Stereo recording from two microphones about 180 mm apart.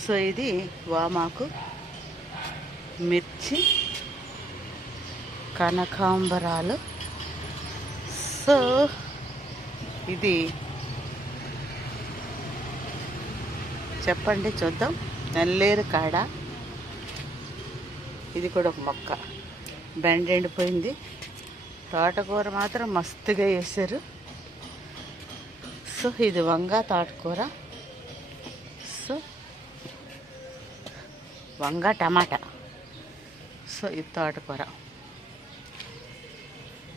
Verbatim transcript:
So ఇది వామాకు, మిర్చి, కనకాంబరాలు. సో ఇది చెప్పండి చూద్దాం. నల్లేరు కాడ ఇది కూడా ఒక మొక్క, బెండ ఎండిపోయింది. తోటకూర మాత్రం మస్తుగా వేసారు. సో ఇది వంగ తోటకూర. సో వంగ టమాటా. సో ఇది తోటకూర.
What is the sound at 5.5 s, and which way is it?
Speech, 5° right (ahead or behind).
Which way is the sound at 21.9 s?
15° right (ahead or behind).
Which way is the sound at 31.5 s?
5° right (ahead or behind).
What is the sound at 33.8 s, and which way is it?
A woman's voice, centre (ahead or behind).